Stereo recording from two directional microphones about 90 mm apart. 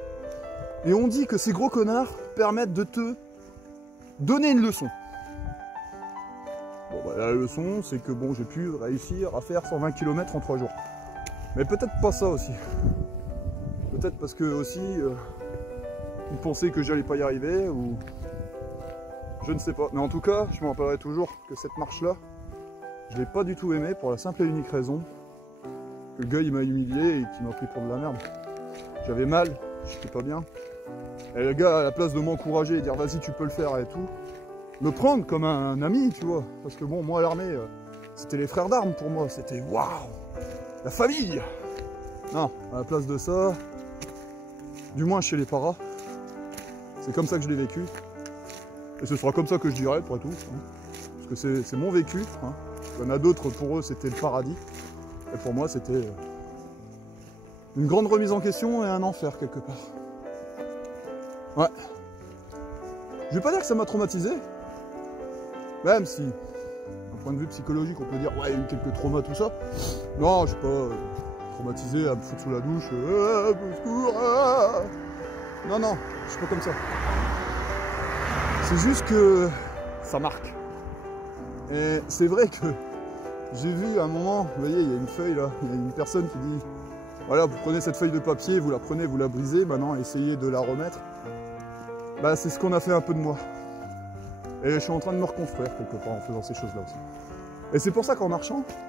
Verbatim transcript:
Et on dit que ces gros connards permettent de te donner une leçon. Bon, bah, la leçon, c'est que bon, j'ai pu réussir à faire cent vingt kilomètres en trois jours. Mais peut-être pas ça aussi. Peut-être parce que aussi, euh, ils pensaient que j'allais pas y arriver, ou... Je ne sais pas. Mais en tout cas, je me rappellerai toujours que cette marche-là, je l'ai pas du tout aimée pour la simple et unique raison que le gars, il m'a humilié et qu'il m'a pris pour de la merde. J'avais mal, j'étais pas bien. Et le gars, à la place de m'encourager et dire vas-y, tu peux le faire et tout, me prendre comme un, un ami, tu vois. Parce que bon, moi, l'armée, euh, c'était les frères d'armes pour moi. C'était waouh, la famille. Non, à la place de ça, du moins chez les paras, c'est comme ça que je l'ai vécu. Et ce sera comme ça que je dirais, pour tout. Hein. Parce que c'est mon vécu. Hein. Il y en a d'autres, pour eux, c'était le paradis. Et pour moi, c'était euh, une grande remise en question et un enfer, quelque part. Ouais. Je vais pas dire que ça m'a traumatisé. Même si, d'un point de vue psychologique, on peut dire, ouais, il y a eu quelques traumas, tout ça. Non, je suis pas euh, traumatisé à me foutre sous la douche. Euh, ah, non, non, je suis pas comme ça. C'est juste que ça marque. Et c'est vrai que j'ai vu à un moment, vous voyez, il y a une feuille là, il y a une personne qui dit, voilà, vous prenez cette feuille de papier, vous la prenez, vous la brisez, maintenant essayez de la remettre. Bah c'est ce qu'on a fait un peu de moi. Et je suis en train de me reconstruire quelque part en faisant ces choses-là aussi. Et c'est pour ça qu'en marchant,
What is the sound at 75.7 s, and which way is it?
Speech, 45° left (ahead or behind).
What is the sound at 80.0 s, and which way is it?
Speech, 30° left (ahead or behind).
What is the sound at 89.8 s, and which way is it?
Speech, 55° left (ahead or behind).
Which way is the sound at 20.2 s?
20° left (ahead or behind).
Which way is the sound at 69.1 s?
50° left (ahead or behind).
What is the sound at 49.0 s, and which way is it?
A man's voice, 35° left (ahead or behind).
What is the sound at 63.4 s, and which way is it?
Music, 35° left (ahead or behind).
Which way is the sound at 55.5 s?
35° left (ahead or behind).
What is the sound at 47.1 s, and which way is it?
A man's voice, 40° left (ahead or behind).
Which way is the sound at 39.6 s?
30° left (ahead or behind).